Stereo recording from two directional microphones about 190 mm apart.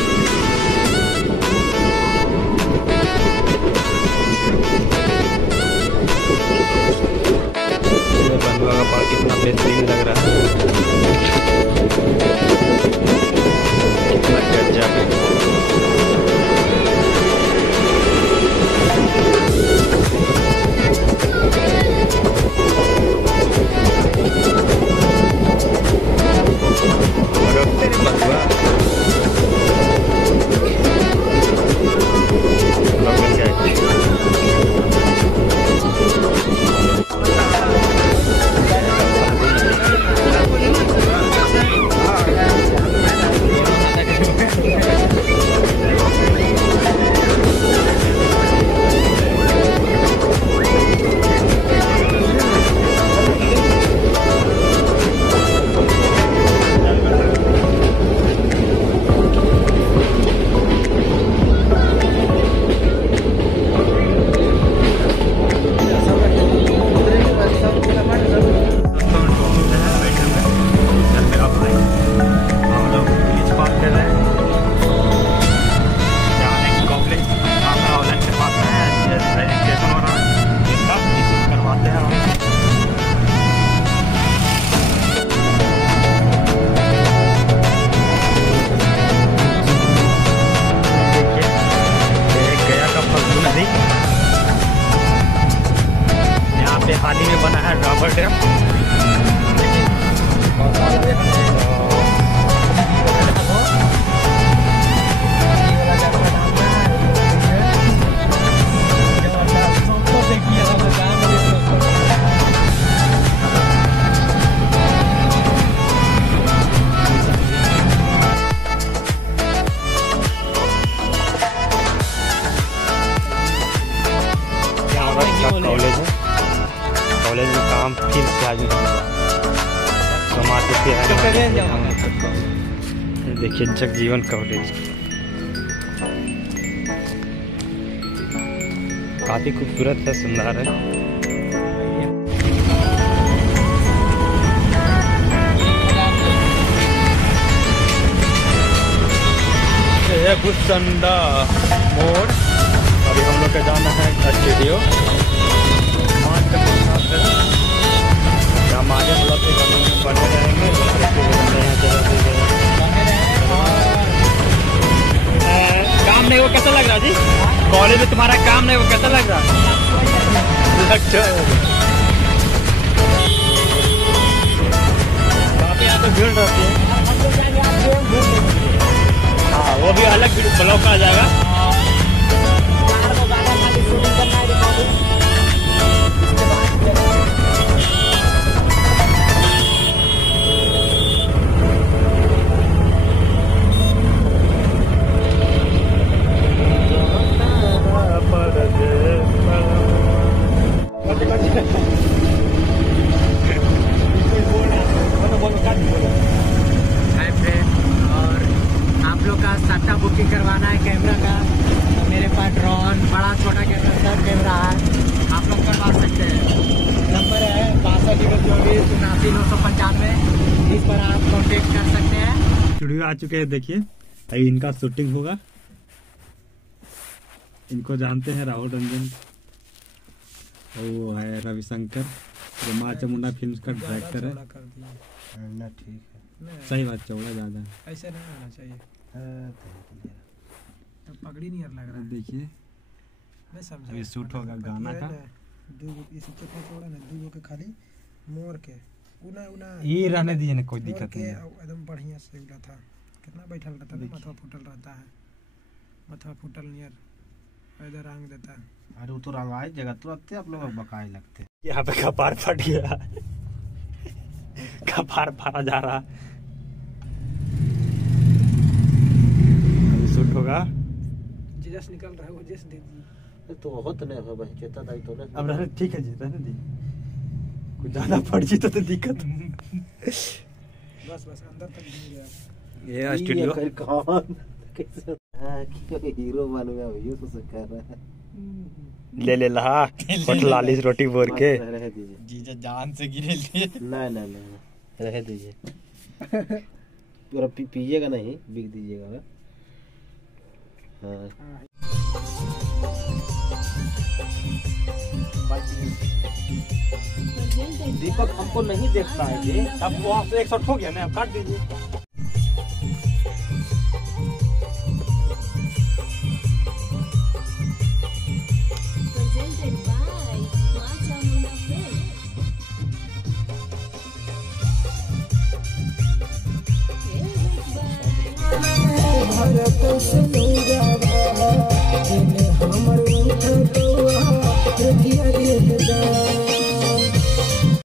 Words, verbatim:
बनवा का पार्क कितना बेहतरीन लग रहा है, कितना गजब है। हाल ही में बना है रबर डैम, कॉलेज है। कॉलेज में काम फिर से आज समाते थे। देखिए जगजीवन कॉलेज काफी खूबसूरत है, सुंदर है। भुसंडा मोड़, अभी हम लोग का जाना है स्टूडियो। हम आगे ब्लॉग के कमेंट पढ़ते रहेंगे, काम नहीं वो कैसा लग रहा जी? कॉलेज में तुम्हारा काम नहीं वो कैसा लग रहा? काफी यहाँ पे भीड़ रहती है। हाँ वो भी अलग ब्लॉग का आ जाएगा। बुकिंग करवाना है कैमरा का, तो मेरे पास ड्रोन बड़ा छोटा कैमरा सब कैमरा है, आप लोग करवा सकते हैं। नंबर है बासठ जीरो चौबीस उनासी नौ सौ पंचानवे, इस पर आप कॉन्टेक्ट कर सकते हैं। स्टूडियो आ चुके हैं, देखिए अभी इनका शूटिंग होगा। इनको जानते हैं, राहुल रंजन, वो है रविशंकर जो माँ चामुंडा फिल्म्स का डायरेक्टर है। ठीक है, सही बात, चौड़ा ज्यादा ऐसा नहीं होना चाहिए। तो पगड़ी नहीं लग रहा, देखिए अभी शूट होगा गाना का। दो इसी के पास छोड़ा ना, दो के खाली मोर के उना उना ये रहने दीजिए ना, कोई दिक्कत नहीं, एकदम बढ़िया से उड़ा था। कितना बैठल रहता है, माथा फूटल रहता है, माथा फूटल नियर इधर रंग देता है। अरे वो तो रंगाई जगह तो रहते आप लोग बकाए लगते। यहाँ पे कपार फट गया, कपार फाड़ा जा रहा होगा। जिस निकल रहा है वो जिस दे दी तो बहुत नहीं है भाई, चेता दाई तो नहीं। अब रहने ठीक है जी, रहने दी, कुछ ज्यादा पड़ जी तो, तो दिक्कत। बस बस अंदर तक नहीं गया ये स्टूडियो। कौन कैसे हां हीरो बन गया ये तो से कर रहा है। ले ले ला पटलालीस रोटी बोर के रह दीजिए जीजा, जान से गिरे लिए। नहीं नहीं नहीं रह दीजिए, पूरा पी पीजिएगा नहीं, बिक दीजिएगा। हाँ दीपक हमको नहीं देखता है जी, अब वहाँ से एक शॉट हो गया ना, अब काट दीजिए। हमर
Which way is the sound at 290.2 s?
5° left (ahead or behind).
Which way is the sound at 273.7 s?
5° right (ahead or behind).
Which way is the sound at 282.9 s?
10° left (ahead or behind).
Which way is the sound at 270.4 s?
15° right (ahead or behind).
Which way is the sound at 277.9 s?
5° right (ahead or behind).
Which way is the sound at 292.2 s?
45° left (ahead or behind).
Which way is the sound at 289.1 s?
5° left (ahead or behind).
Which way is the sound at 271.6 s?
Centre (ahead or behind).